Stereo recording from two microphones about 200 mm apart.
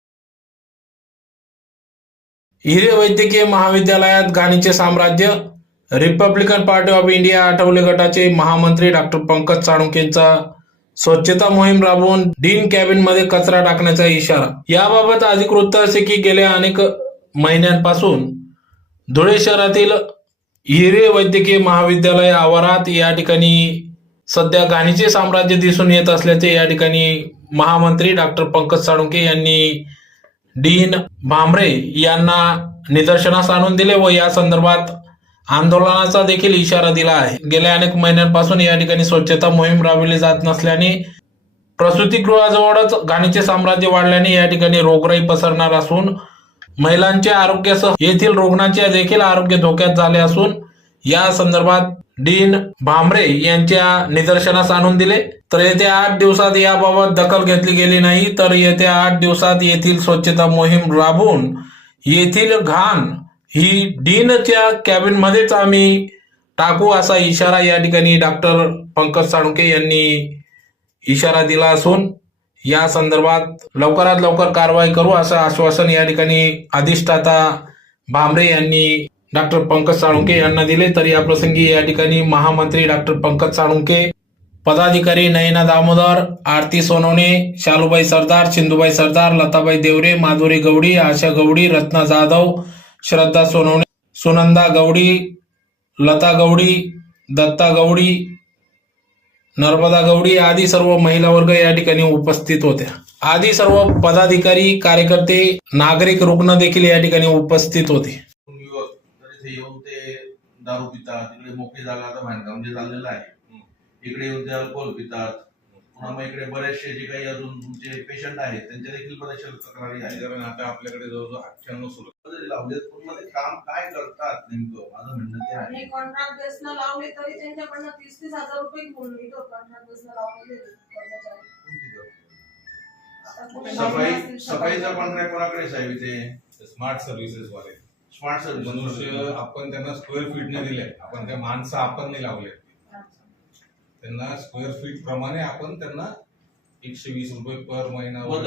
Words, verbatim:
हिरे वैद्यकीय महाविद्यालयात घाणीचे साम्राज्य. Republican party of India Athawale गटाचे महामंत्री डॉक्टर पंकज साळुंखेंचा स्वच्छता मोहीम राबवून डीन कॅबिन मध्ये कचरा टाकण्याचा इशारा. याबाबत अधिक वृत्त असे की गेल्या अनेक महिन्यांपासून धुळे शहरातील हिरे वैद्यकीय महाविद्यालय आवारात या ठिकाणी सध्या घाणीचे साम्राज्य दिसून येत असल्याचे या ठिकाणी महामंत्री डॉक्टर पंकज साळुंखे यांनी डीन भामरे यांना निदर्शनास आणून दिले व या संदर्भात आंदोलनाचा देखील इशारा दिला आहे. गेल्या अनेक महिन्यांपासून या ठिकाणी स्वच्छता मोहीम राबविली जात नसल्याने प्रसूतिगृहाजवळच घाणीचे साम्राज्य वाढल्याने या ठिकाणी रोगराई पसरणार असून महिलांच्या आरोग्यासह येथील रुग्णांचे देखील आरोग्य धोक्यात झाले असून या संदर्भात डीन भामरे यांच्या निदर्शनास आणून दिले. तर येत्या आठ दिवसात याबाबत दखल घेतली गेली नाही तर येत्या आठ दिवसात येथील स्वच्छता मोहीम राबवून येथील घाण ही डीनच्या कॅबिन मध्येच आम्ही टाकू असा इशारा या ठिकाणी डॉक्टर पंकज साळुंखे यांनी इशारा दिला असून या संदर्भात लवकरात लवकर कारवाई करू असं आश्वासन या ठिकाणी अधिष्ठाता भामरे यांनी डॉक्टर पंकज साळुंखे यांना दिले. तर या प्रसंगी या ठिकाणी महामंत्री डॉक्टर पंकज साळुंखे, पदाधिकारी नयना दामोदर, आरती सोनवणे, शालूबाई सरदार, सिंधुबाई सरदार, लताबाई देवरे, माधुरी गवडी, आशा गवडी, रत्ना जाधव, श्रद्धा सोनवणे, सुनंदा गवडी, लता गवडी, दत्ता गवडी, नर्मदा गवडी आदी सर्व महिला वर्ग या ठिकाणी उपस्थित होत्या. आदी सर्व पदाधिकारी, कार्यकर्ते, नागरिक, रुग्ण देखील या ठिकाणी उपस्थित होते. येऊन ते दारू पितात, तिकडे मोकळी जागा आता बांधकाम जे चाललेलं आहे इकडे येऊन ते अल्कोहोल पितात. पुन्हा मग इकडे बरेचसे जे काही अजून तुमचे पेशंट आहेत त्यांच्या देखील बऱ्याचशा तक्रारी आहेत. कारण आता आपल्याकडे जवळजवळ अठ्ठ्याण्णव सुरू लावले काम काय करतात नेमकं माझं म्हणणं ते आहे. कॉन्ट्रॅक्ट बेसला लावले तरी त्यांच्याकडनं तीस तीस हजार रुपये बोलले तो कॉन्ट्रॅक्ट बेसला लावले कर्मचारी. सफाई सफाईचा कॉन्ट्रॅक्ट कोणाकडे साहेब इथे स्मार्ट सर्व्हिसेस वाले स्मार्ट सर्व्हिस मनुष्य आपण त्यांना स्क्वेअर फीट ने दिले, आपण त्या माणसं आपण नाही लावले, त्यांना स्क्वेअर फीट प्रमाणे आपण त्यांना एकशे वीस रुपये पर महिना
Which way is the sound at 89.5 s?
5° left (ahead or behind).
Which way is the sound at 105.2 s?
45° left (ahead or behind).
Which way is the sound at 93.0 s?
10° left (ahead or behind).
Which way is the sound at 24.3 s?
Centre (ahead or behind).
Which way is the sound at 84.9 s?
Centre (ahead or behind).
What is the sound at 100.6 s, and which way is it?
Speech, 10° left (ahead or behind).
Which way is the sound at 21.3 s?
5° left (ahead or behind).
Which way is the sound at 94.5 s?
45° left (ahead or behind).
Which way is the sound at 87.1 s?
45° left (ahead or behind).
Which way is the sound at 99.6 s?
55° left (ahead or behind).